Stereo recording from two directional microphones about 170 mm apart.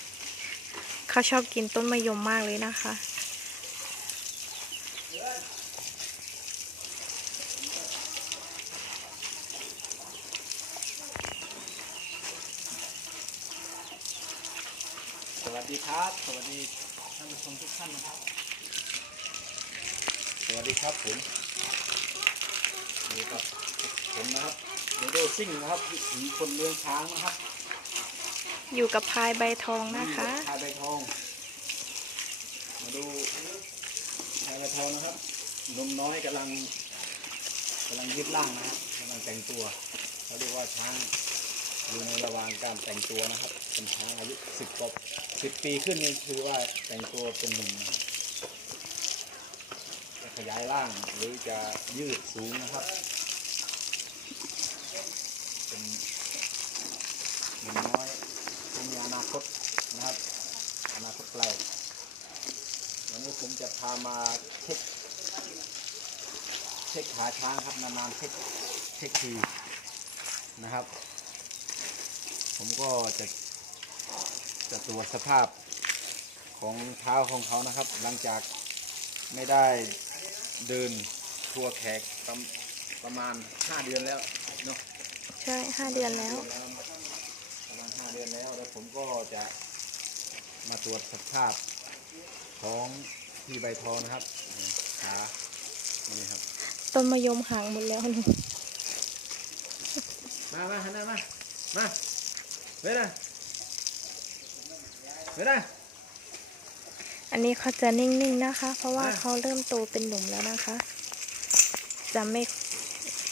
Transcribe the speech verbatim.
เขาชอบกินต้นมะยมมากเลยนะคะสวัสดีครับสวัสดีท่านผู้ชมทุกท่านนะครับสวัสดีครับผมนี่ครับผมนะครับโดโดซิ่งนะครับวิถีคนเลี้ยงช้างนะครับอยู่กับพายใบทองนะคะพายใบทองมาดูพายใบทองนะครับนมน้อยกำลังกำลังยืดร่างนะครับกำลังแต่งตัวเขาเรียกว่าช้างอยู่ในระหว่างการแต่งตัวนะครับเป็นช้างอายุสิบกว่าสิบปีขึ้นนี่คือว่าแต่งตัวเป็นหนุ่มนะครับจะขยายร่างหรือจะยืดสูงนะครับเป็นหนุ่มน้อยมีอนาคตนะครับอนาคตไกลวันนี้ผมจะพามาเช็คเช็คขาช้างครับนานๆเช็คเช็คทีนะครับผมก็จะจะตรวจสภาพของเท้าของเขานะครับหลังจากไม่ได้เดินทัวร์แขกประมาณห้าเดือนแล้วเนาะใช่ห้าเดือนแล้วประมาณห้าเดือนแล้วแล้วผมก็จะมาตรวจสภาพของที่ใบทองนะครับขานี่ครับต้นมะยมห่างหมดแล้วนี่มามาหันหน้ามามาเว้ยนะเว้ยนะอันนี้เขาจะนิ่งๆนะคะเพราะว่าเขาเริ่มโตเป็นหนุ่มแล้วนะคะจะไม่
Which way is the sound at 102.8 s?
65° right (ahead or behind).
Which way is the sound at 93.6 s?
55° right (ahead or behind).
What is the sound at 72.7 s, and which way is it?
Speech, 35° right (ahead or behind).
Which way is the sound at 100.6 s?
65° right (ahead or behind).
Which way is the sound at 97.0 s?
35° right (ahead or behind).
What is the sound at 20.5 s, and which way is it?
Speech, 50° right (ahead or behind).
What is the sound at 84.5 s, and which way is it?
Speech, 55° right (ahead or behind).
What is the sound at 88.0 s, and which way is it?
Speech, 45° right (ahead or behind).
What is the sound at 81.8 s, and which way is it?
Speech, 90° right.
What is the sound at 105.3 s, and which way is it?
Frying, 60° right (ahead or behind).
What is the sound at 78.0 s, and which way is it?
Speech, 55° right (ahead or behind).